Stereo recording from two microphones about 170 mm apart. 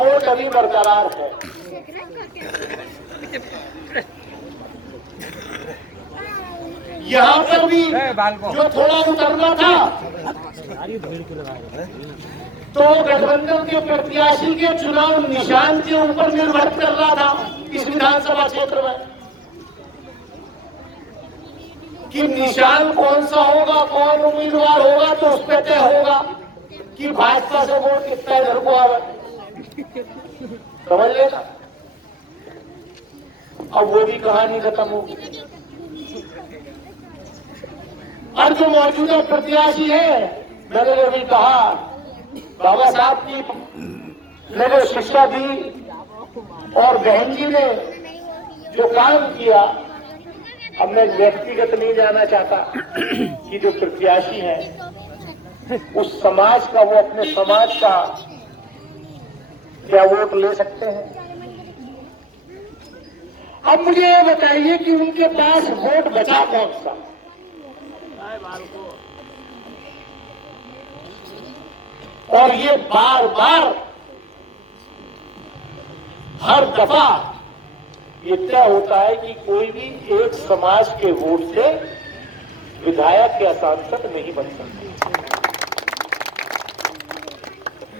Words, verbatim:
Vote अभी बरकरार है। यहाँ पर भी जो थोड़ा उतरना था तो गठबंधन के प्रत्याशी के चुनाव निशान के ऊपर निर्भर कर रहा था इस विधानसभा क्षेत्र में कि निशान कौन सा होगा, कौन उम्मीदवार होगा, तो उस पर तय होगा कि भाजपा से वोट कितना इधर को आवे, समझ लेना। अब वो भी कहानी खत्म होगी। और जो मौजूदा प्रत्याशी है, मैंने अभी कहा बाबा साहब की मैंने शिक्षा दी और बहन जी ने जो काम किया, अब मैं व्यक्तिगत नहीं जाना चाहता कि जो प्रत्याशी हैं उस समाज का, वो अपने समाज का क्या वोट ले सकते हैं। अब मुझे ये बताइए कि उनके पास वोट बचा कौन सा। और ये बार बार हर दफा ये क्या होता है कि कोई भी एक समाज के वोट से विधायक या सांसद नहीं बन सकते।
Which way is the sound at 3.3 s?
80° left.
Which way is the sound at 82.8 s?
35° right (ahead or behind).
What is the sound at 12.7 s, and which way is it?
A man's voice, 30° right (ahead or behind).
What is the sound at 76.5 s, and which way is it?
A man's voice, 35° right (ahead or behind).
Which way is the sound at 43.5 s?
25° right (ahead or behind).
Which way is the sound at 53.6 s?
40° left (ahead or behind).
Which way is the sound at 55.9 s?
35° left (ahead or behind).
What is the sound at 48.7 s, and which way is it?
A man's voice, 30° left (ahead or behind).